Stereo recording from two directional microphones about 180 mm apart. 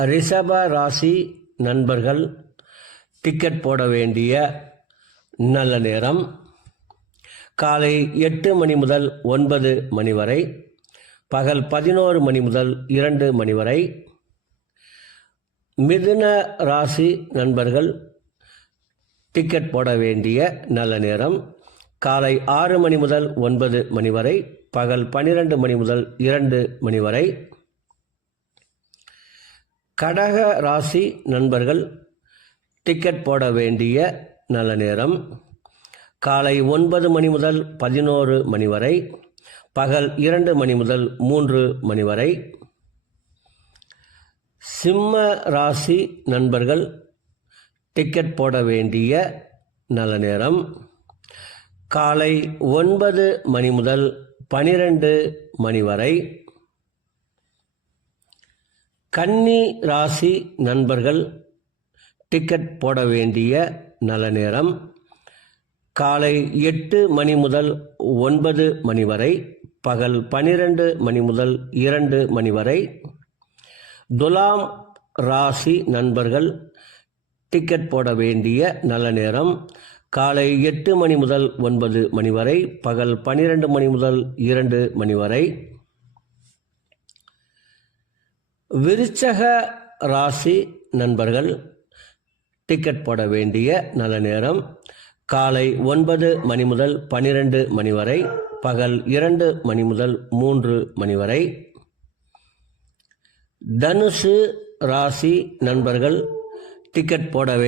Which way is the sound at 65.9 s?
50° right (ahead or behind).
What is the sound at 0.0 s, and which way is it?
A man's voice, 50° right (ahead or behind).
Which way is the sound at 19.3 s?
50° right (ahead or behind).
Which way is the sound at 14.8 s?
50° right (ahead or behind).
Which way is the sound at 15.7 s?
45° right (ahead or behind).